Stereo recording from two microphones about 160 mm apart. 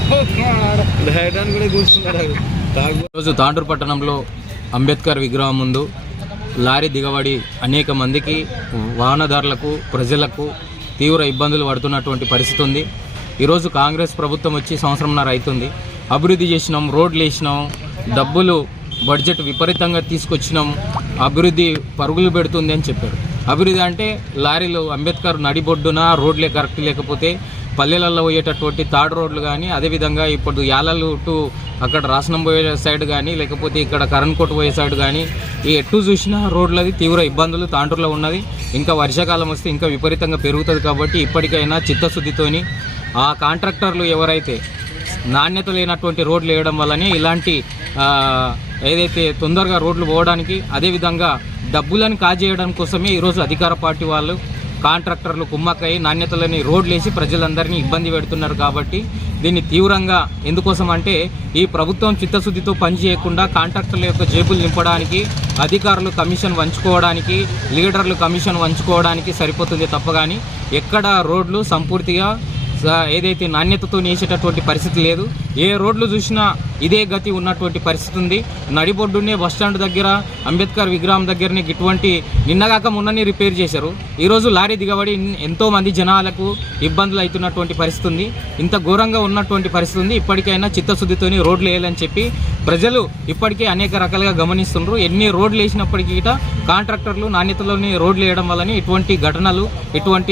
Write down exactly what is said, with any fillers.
ఈరోజు తాండూరు పట్టణంలో అంబేద్కర్ విగ్రహం ముందు లారీ దిగబడి అనేక మందికి, వాహనదారులకు, ప్రజలకు తీవ్ర ఇబ్బందులు పడుతున్నటువంటి పరిస్థితి ఉంది. ఈరోజు కాంగ్రెస్ ప్రభుత్వం వచ్చి సంవత్సరంన్నర అవుతుంది. అభివృద్ధి చేసినాం, రోడ్లు వేసినాం, డబ్బులు బడ్జెట్ విపరీతంగా తీసుకొచ్చినాం, అభివృద్ధి పరుగులు పెడుతుంది అని చెప్పారు. అభివృద్ధి అంటే లారీలు అంబేద్కర్ నడిబొడ్డున రోడ్లే కరెక్ట్ లేకపోతే పల్లెలలో పోయేటటువంటి తాడు రోడ్లు కానీ, అదేవిధంగా ఇప్పుడు యాలలు టు అక్కడ రాసనం పోయే సైడ్ కానీ, లేకపోతే ఇక్కడ కరణ్కోట పోయే సైడ్ కానీ, ఈ ఎటు చూసినా రోడ్లది తీవ్ర ఇబ్బందులు తాండూరులో ఉన్నది. ఇంకా వర్షాకాలం వస్తే ఇంకా విపరీతంగా పెరుగుతుంది. కాబట్టి ఇప్పటికైనా చిత్తశుద్ధితోని ఆ కాంట్రాక్టర్లు ఎవరైతే నాణ్యత లేనటువంటి రోడ్లు వేయడం వల్లనే ఇలాంటి ఏదైతే తొందరగా రోడ్లు పోవడానికి, అదేవిధంగా డబ్బులను కాజేయడం కోసమే ఈరోజు అధికార పార్టీ వాళ్ళు కాంట్రాక్టర్లు కుమ్మక్కై నాణ్యతలని రోడ్లు వేసి ప్రజలందరినీ ఇబ్బంది పెడుతున్నారు. కాబట్టి దీన్ని తీవ్రంగా ఎందుకోసం అంటే ఈ ప్రభుత్వం చిత్తశుద్ధితో పనిచేయకుండా కాంట్రాక్టర్ల యొక్క జేబులు నింపడానికి, అధికారులు కమిషన్ వంచుకోవడానికి, లీడర్లు కమిషన్ వంచుకోవడానికి సరిపోతుంది తప్ప కానీ ఎక్కడ రోడ్లు సంపూర్తిగా ఏదైతే నాణ్యతతో వేసేటటువంటి పరిస్థితి లేదు. ఏ రోడ్లు చూసినా ఇదే గతి ఉన్నటువంటి పరిస్థితి ఉంది. నడిబొడ్డునే బస్టాండ్ దగ్గర, అంబేద్కర్ విగ్రహం దగ్గరనే ఇటువంటి నిన్నగాక మొన్ననే రిపేర్ చేశారు. ఈరోజు లారీ దిగబడి ఎంతోమంది జనాలకు ఇబ్బందులు అవుతున్నటువంటి పరిస్థితి ఉంది. ఇంత ఘోరంగా ఉన్నటువంటి పరిస్థితి ఉంది. ఇప్పటికైనా చిత్తశుద్ధితోని రోడ్లు వేయాలని చెప్పి ప్రజలు ఇప్పటికే అనేక రకాలుగా గమనిస్తున్నారు. ఎన్ని రోడ్లు వేసినప్పటికీ కాంట్రాక్టర్లు నాణ్యతలోని రోడ్లు వేయడం వల్లనే ఇటువంటి ఘటనలు, ఇటువంటి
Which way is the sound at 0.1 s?
90° left.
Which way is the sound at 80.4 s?
5° left (ahead or behind).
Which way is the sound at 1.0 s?
45° left (ahead or behind).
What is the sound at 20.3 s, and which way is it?
A man's voice, 5° left (ahead or behind).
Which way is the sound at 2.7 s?
45° left (ahead or behind).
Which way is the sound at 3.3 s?
10° left (ahead or behind).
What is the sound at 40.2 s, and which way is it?
Speech, 10° left (ahead or behind).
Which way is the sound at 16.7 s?
5° left (ahead or behind).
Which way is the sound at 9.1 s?
10° left (ahead or behind).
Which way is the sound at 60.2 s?
10° left (ahead or behind).